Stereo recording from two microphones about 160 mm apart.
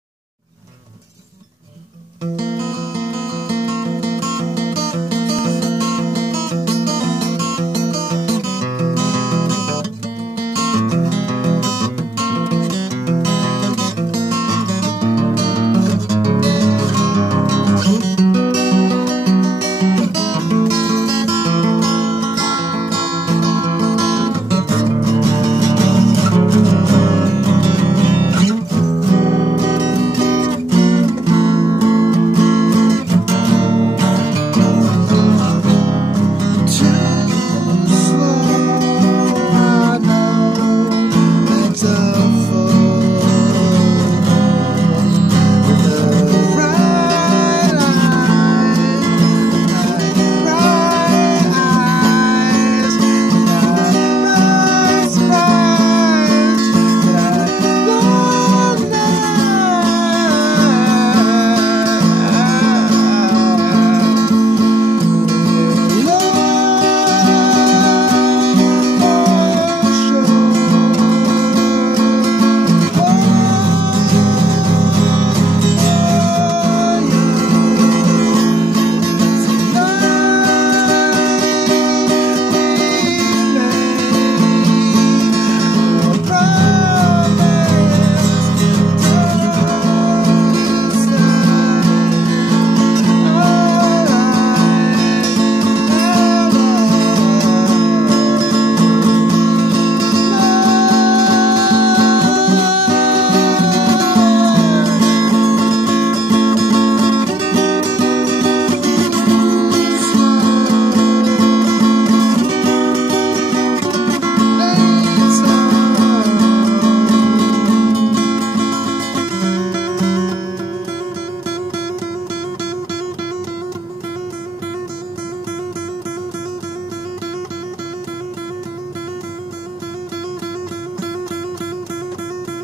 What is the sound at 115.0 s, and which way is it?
Music, 15° right (ahead or behind).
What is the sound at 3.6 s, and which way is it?
Music, 20° right (ahead or behind).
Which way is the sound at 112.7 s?
15° right (ahead or behind).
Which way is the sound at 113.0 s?
30° right (ahead or behind).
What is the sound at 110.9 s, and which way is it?
Music, 20° right (ahead or behind).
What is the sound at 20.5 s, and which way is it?
Music, 20° right (ahead or behind).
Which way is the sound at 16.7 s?
20° right (ahead or behind).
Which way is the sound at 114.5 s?
30° right (ahead or behind).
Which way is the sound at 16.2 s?
35° right (ahead or behind).